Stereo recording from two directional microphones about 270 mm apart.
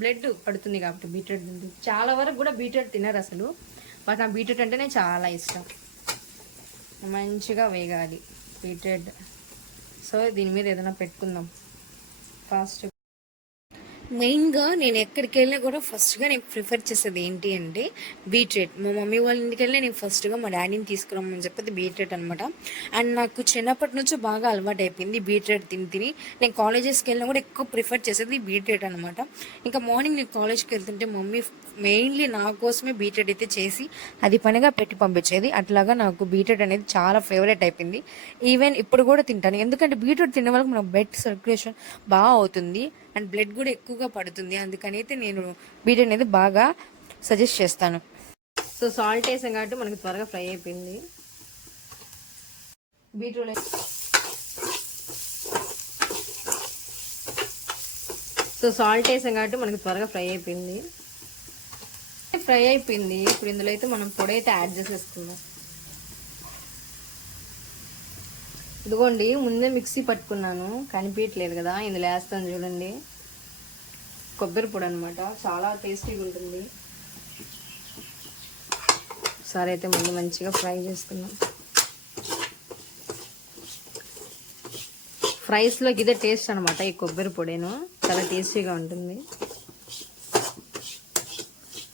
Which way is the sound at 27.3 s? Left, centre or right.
Centre.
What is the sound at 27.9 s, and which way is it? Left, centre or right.
Speech, right.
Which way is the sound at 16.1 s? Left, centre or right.
Right.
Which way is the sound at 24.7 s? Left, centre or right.
Right.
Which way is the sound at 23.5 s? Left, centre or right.
Centre.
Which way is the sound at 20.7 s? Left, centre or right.
Right.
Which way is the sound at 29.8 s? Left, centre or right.
Right.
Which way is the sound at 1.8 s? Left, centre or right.
Right.